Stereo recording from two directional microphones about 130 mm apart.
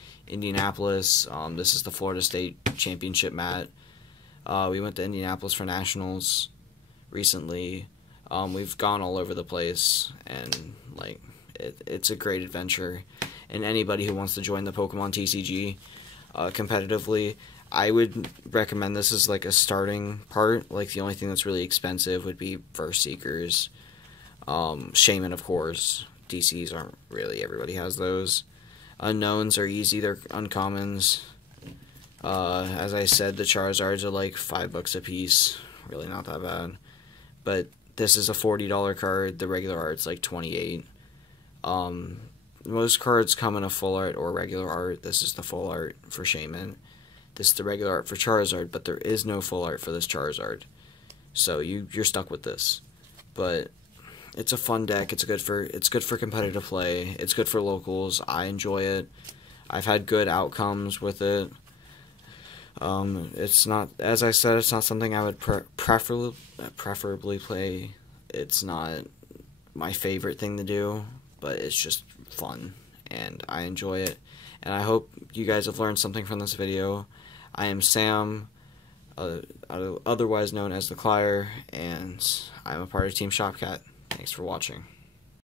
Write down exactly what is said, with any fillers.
Indianapolis. Um, this is the Florida State Championship mat. Uh, we went to Indianapolis for nationals recently. Um, we've gone all over the place, and like it, it's a great adventure. And anybody who wants to join the Pokemon T C G uh, competitively, I would recommend this as like a starting part. Like the only thing that's really expensive would be Verse Seekers, um, Shaman, of course. D Cs aren't really, everybody has those. Unknowns are easy, they're uncommons. Uh, as I said, the Charizards are like five bucks a piece. Really not that bad. But this is a forty dollar card. The regular art's like twenty-eight dollars. Um, most cards come in a full art or regular art. This is the full art for Shaman. This is the regular art for Charizard, but there is no full art for this Charizard. So you you're stuck with this. But it's a fun deck. It's good for it's good for competitive play. It's good for locals. I enjoy it. I've had good outcomes with it. Um, it's not, as I said, it's not something I would pre prefer preferably play. It's not my favorite thing to do, but it's just fun, and I enjoy it. And I hope you guys have learned something from this video. I am Sam, uh, otherwise known as the Clier, and I'm a part of Team Shopcat. Thanks for watching.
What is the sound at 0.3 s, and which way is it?
Speech, 30° left (ahead or behind).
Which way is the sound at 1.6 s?
30° left (ahead or behind).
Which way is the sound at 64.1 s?
40° left (ahead or behind).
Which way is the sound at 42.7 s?
35° left (ahead or behind).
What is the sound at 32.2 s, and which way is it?
Speech, 35° left (ahead or behind).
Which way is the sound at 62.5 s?
40° left (ahead or behind).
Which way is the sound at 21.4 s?
35° left (ahead or behind).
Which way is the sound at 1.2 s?
20° left (ahead or behind).